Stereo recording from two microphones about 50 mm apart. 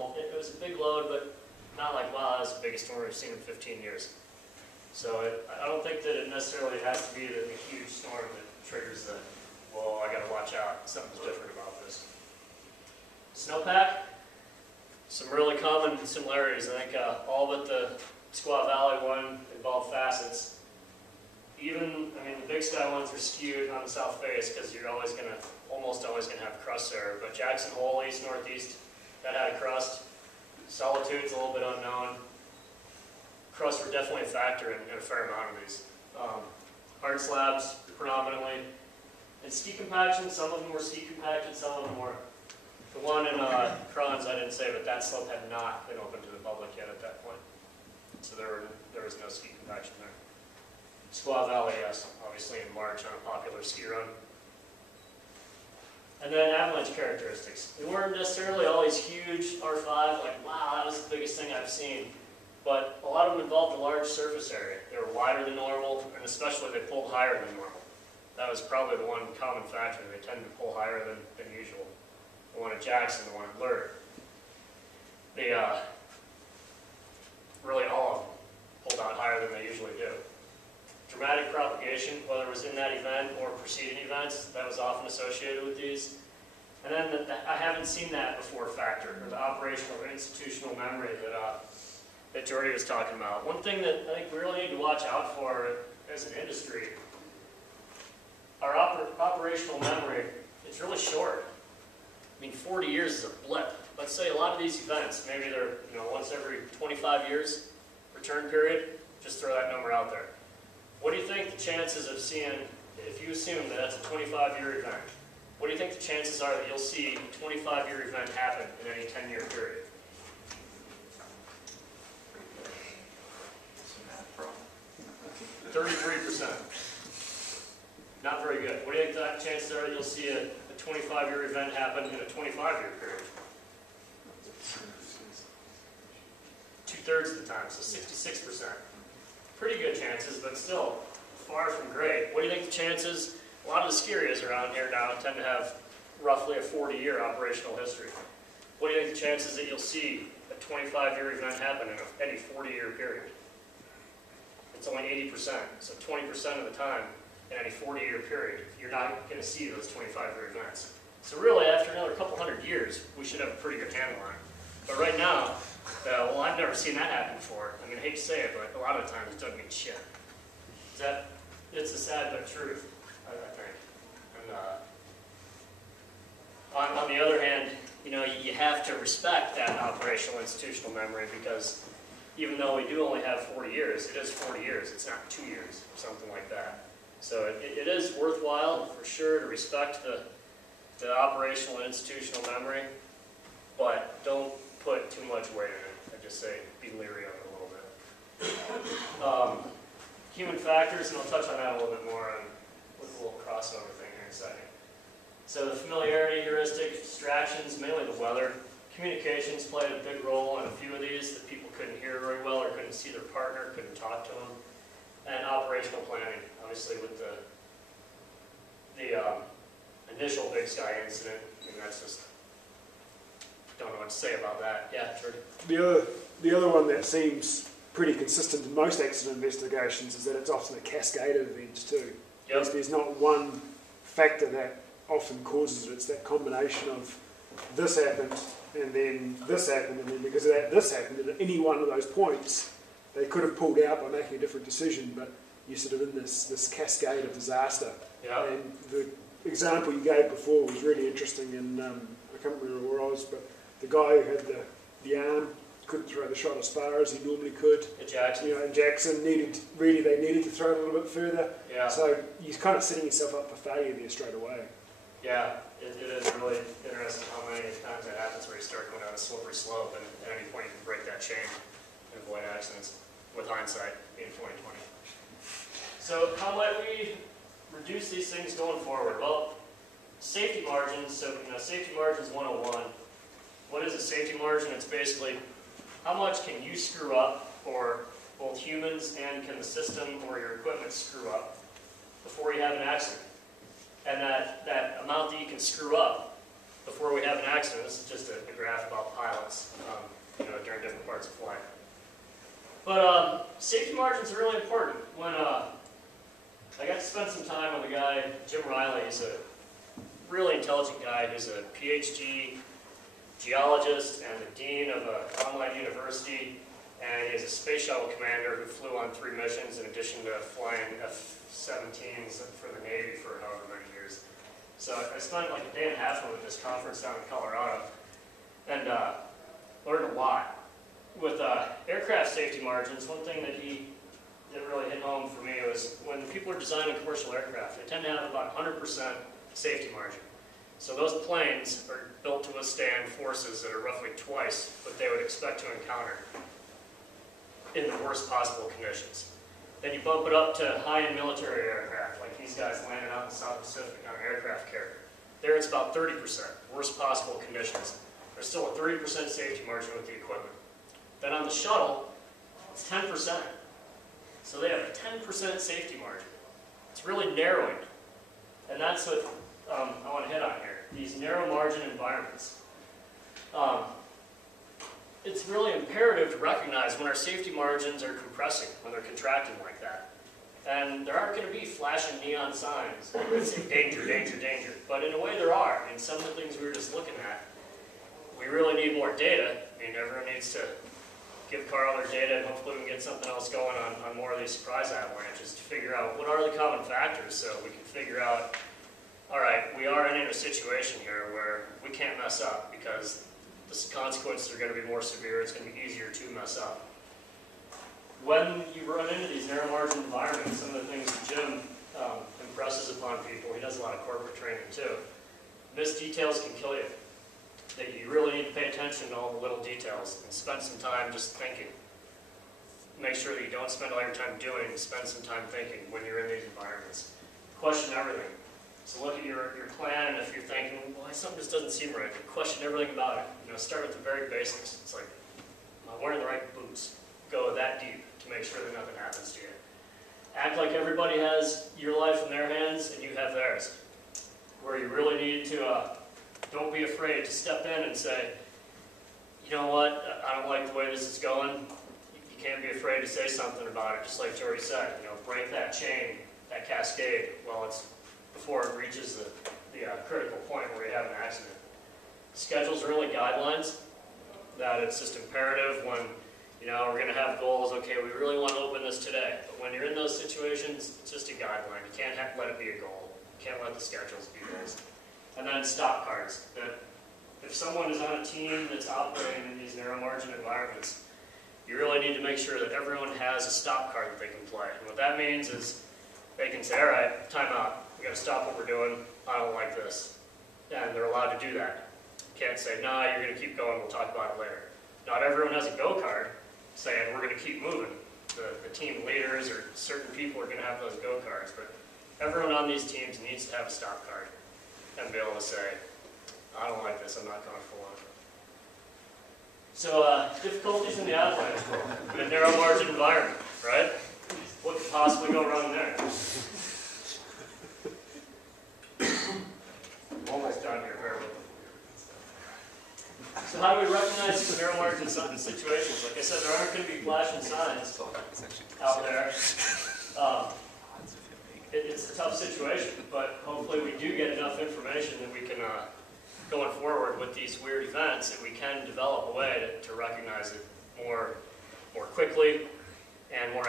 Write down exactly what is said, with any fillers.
It was a big load, but not like, wow, that was the biggest storm we've seen in fifteen years. So it, I don't think that it necessarily has to be the, the huge storm that triggers the, well, I got to watch out, something's different about this. Snowpack, some really common similarities. I think uh, all but the Squaw Valley one involved facets. Even, I mean, the Big Sky ones are skewed on the south face because you're always going to, almost always going to have crust there. But Jackson Hole, east, northeast, that had a crust. Solitude's a little bit unknown. Crusts were definitely a factor in, in a fair amount of these. Um, hard slabs, predominantly. And ski compaction, some of them were ski compacted, some of them were. The one in uh, Kranz I didn't say, but that slope had not been open to the public yet at that point. So there, were, there was no ski compaction there. Squaw Valley, yes, obviously in March on a popular ski run. And then avalanche characteristics. They weren't necessarily all these huge R five, like, wow, that was the biggest thing I've seen. But a lot of them involved a large surface area. They were wider than normal, and especially they pulled higher than normal. That was probably the one common factor. They tended to pull higher than, than usual. The one at Jackson, the one at Lurt. They, uh, really all of them pulled out higher than they usually do. Dramatic propagation, whether it was in that event or preceding events, that was often associated with these. And then the, the, I haven't seen that before factor, or the operational or institutional memory that, uh, that Jordy was talking about. One thing that I think we really need to watch out for as an industry, our oper operational memory, it's really short. I mean, forty years is a blip. Let's say a lot of these events, maybe they're, you know, once every twenty-five years return period, just throw that number out there. What do you think the chances of seeing, if you assume that that's a twenty-five year event, what do you think the chances are that you'll see a twenty-five year event happen in any ten year period? thirty-three percent. Not very good. What do you think the chances are that you'll see a, a twenty-five year event happen in a twenty-five year period? Two-thirds of the time, so sixty-six percent. Pretty good chances, but still far from great. What do you think the chances? A lot of the ski areas around here now tend to have roughly a forty year operational history. What do you think the chances that you'll see a twenty-five year event happen in a, any forty year period? It's only eighty percent, so twenty percent of the time in any forty year period, you're not going to see those twenty-five year events. So really, after another couple hundred years, we should have a pretty good handle on it. But right now, uh, well, I've never seen that happen before. I mean, I hate to say it, but a lot of the times it doesn't mean shit. Is that, it's a sad but truth, I, I think. And uh, on, on the other hand, you know, you, you have to respect that operational institutional memory, because even though we do only have forty years, it is forty years. It's not two years or something like that. So it, it is worthwhile, for sure, to respect the, the operational and institutional memory, but don't put too much weight in it. I just say be leery of it a little bit. Um, human factors, and I'll touch on that a little bit more on, with a little crossover thing here in a second. So the familiarity, heuristic, distractions, mainly the weather. Communications played a big role in a few of these, that people couldn't hear very well or couldn't see their partner, couldn't talk to them. And operational planning, obviously with the, the um, initial Big Sky incident. I mean, that's just, don't know what to say about that. Yeah, Jordy? The other, the other one that seems pretty consistent in most accident investigations is that it's often a cascade of events too. Yep. There's, there's not one factor that often causes it, it's that combination of this happened, and then this happened, and then because of that, this happened, and at any one of those points, they could have pulled out by making a different decision, but you're sort of in this, this cascade of disaster. Yep. And the example you gave before was really interesting, and um, I can't remember where I was, but the guy who had the, the arm couldn't throw the shot as far as he normally could. At Jackson. You know, and Jackson needed, really they needed to throw it a little bit further. Yeah. So you're kind of setting yourself up for failure there straight away. Yeah, it, it is really interesting how many times that happens where you start going down a slippery slope, and at any point you can break that chain and avoid accidents, with hindsight being twenty twenty. So how might we reduce these things going forward? Well, safety margins, so you know, safety margins one oh one. What is a safety margin? It's basically how much can you screw up, or both humans and can the system or your equipment screw up before you have an accident. And that, that amount that you can screw up before we have an accident, this is just a, a graph about pilots um, you know, during different parts of flight. But um, safety margins are really important. When uh, I got to spend some time with a guy, Jim Riley. He's a really intelligent guy who's a P H D geologist and the dean of an online university, and he's a space shuttle commander who flew on three missions in addition to flying F seventeens for the Navy for however many years. So I spent like a day and a half with this conference down in Colorado, and uh, learned a lot. With uh, aircraft safety margins, one thing that he that really hit home for me was when people are designing commercial aircraft, they tend to have about one hundred percent safety margin. So those planes are built to withstand forces that are roughly twice what they would expect to encounter in the worst possible conditions. Then you bump it up to high-end military aircraft, like these guys landing out in the South Pacific on an aircraft carrier. There it's about thirty percent, worst possible conditions. There's still a thirty percent safety margin with the equipment. Then on the shuttle, it's ten percent. So they have a ten percent safety margin. It's really narrowing. And that's what um, I want to hit on here, these narrow margin environments. Um, it's really imperative to recognize when our safety margins are compressing, when they're contracting like that. And there aren't going to be flashing neon signs that say danger, danger, danger. But in a way there are. And some of the things we were just looking at, we really need more data. I mean, everyone needs to give Carl their data, and hopefully we can get something else going on, on more of these surprise avalanches to figure out what are the common factors, so we can figure out, all right, we are in a situation here where we can't mess up because the consequences are going to be more severe. It's going to be easier to mess up. When you run into these narrow margin environments, some of the things Jim um, impresses upon people, he does a lot of corporate training too, missed details can kill you. That you really need to pay attention to all the little details and spend some time just thinking. Make sure that you don't spend all your time doing, spend some time thinking when you're in these environments. Question everything. So look at your, your plan, and if you're thinking, well, something just doesn't seem right, question everything about it. You know, start with the very basics. It's like, am I wearing the right boots? Go that deep to make sure that nothing happens to you. Act like everybody has your life in their hands and you have theirs. Where you really need to uh, don't be afraid to step in and say, you know what, I don't like the way this is going. You can't be afraid to say something about it, just like Jordy said. You know, break that chain, that cascade, while it's before it reaches the, the uh, critical point where you have an accident. Schedules are really guidelines that it's just imperative when, you know, we're going to have goals. Okay, we really want to open this today. But when you're in those situations, it's just a guideline. You can't have, let it be a goal. You can't let the schedules be goals. And then stop cards. That if someone is on a team that's operating in these narrow margin environments, you really need to make sure that everyone has a stop card that they can play. And what that means is they can say, all right, time out. We've got to stop what we're doing. I don't like this. And they're allowed to do that. You can't say, nah, you're going to keep going. We'll talk about it later. Not everyone has a go card saying we're going to keep moving. The, the team leaders or certain people are going to have those go cards. But everyone on these teams needs to have a stop card and be able to say, I don't like this, I'm not comfortable with it. So, uh, difficulties in the avalanche, in a narrow margin environment, right? What could possibly go wrong there? I'm almost done here, bear with me. So how do we recognize these narrow margin situations? Like I said, there aren't going to be flashing signs out there. Um, it, it's a tough situation, but hopefully we do get enough information that we can, uh, going forward with these weird events, that we can develop a way to, to recognize it more, more quickly and more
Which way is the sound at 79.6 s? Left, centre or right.
Centre.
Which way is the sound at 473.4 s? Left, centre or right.
Centre.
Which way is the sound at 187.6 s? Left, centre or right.
Centre.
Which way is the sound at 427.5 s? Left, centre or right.
Centre.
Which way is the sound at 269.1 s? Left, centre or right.
Centre.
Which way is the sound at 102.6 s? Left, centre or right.
Centre.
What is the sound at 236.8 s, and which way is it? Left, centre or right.
A man's voice, centre.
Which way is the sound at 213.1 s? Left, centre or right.
Centre.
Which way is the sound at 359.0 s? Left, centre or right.
Centre.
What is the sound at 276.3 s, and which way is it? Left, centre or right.
A man's voice, centre.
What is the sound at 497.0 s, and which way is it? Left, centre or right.
Speech, centre.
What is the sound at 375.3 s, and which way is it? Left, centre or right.
Speech, centre.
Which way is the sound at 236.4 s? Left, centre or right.
Centre.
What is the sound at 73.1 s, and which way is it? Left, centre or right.
A man's voice, centre.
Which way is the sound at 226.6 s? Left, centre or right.
Centre.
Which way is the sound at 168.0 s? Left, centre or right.
Centre.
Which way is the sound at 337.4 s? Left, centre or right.
Centre.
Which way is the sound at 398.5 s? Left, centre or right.
Right.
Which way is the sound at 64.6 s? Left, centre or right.
Centre.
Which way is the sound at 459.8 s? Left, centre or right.
Centre.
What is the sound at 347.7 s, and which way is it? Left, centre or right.
Speech, centre.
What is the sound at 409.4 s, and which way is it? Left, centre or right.
Speech, right.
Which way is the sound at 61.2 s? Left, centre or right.
Centre.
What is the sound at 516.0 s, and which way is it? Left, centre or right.
Speech, right.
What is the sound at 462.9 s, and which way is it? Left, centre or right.
A man's voice, centre.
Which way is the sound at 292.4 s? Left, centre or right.
Centre.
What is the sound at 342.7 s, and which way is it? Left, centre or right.
Speech, centre.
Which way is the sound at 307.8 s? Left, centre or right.
Centre.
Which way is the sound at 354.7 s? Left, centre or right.
Centre.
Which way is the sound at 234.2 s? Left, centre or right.
Centre.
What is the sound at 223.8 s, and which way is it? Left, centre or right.
A man's voice, centre.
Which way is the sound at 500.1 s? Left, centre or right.
Centre.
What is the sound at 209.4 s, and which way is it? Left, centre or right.
Speech, left.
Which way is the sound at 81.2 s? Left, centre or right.
Centre.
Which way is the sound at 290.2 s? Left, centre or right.
Centre.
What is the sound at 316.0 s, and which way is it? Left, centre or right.
A man's voice, left.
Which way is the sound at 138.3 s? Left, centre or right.
Centre.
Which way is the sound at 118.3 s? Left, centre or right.
Centre.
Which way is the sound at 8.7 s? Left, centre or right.
Centre.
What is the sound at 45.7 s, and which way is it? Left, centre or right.
A man's voice, centre.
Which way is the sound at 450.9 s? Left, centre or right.
Centre.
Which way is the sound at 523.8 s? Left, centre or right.
Right.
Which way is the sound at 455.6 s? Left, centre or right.
Centre.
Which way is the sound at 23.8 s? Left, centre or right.
Centre.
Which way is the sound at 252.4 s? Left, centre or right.
Centre.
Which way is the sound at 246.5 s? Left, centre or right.
Centre.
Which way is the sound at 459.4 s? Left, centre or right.
Right.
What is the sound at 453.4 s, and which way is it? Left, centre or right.
A man's voice, centre.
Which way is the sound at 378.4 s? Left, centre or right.
Centre.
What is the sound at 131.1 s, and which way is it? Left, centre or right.
A man's voice, centre.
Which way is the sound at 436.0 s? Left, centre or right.
Centre.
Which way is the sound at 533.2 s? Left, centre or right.
Centre.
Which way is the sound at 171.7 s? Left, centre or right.
Centre.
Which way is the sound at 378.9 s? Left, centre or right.
Centre.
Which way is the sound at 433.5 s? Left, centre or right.
Centre.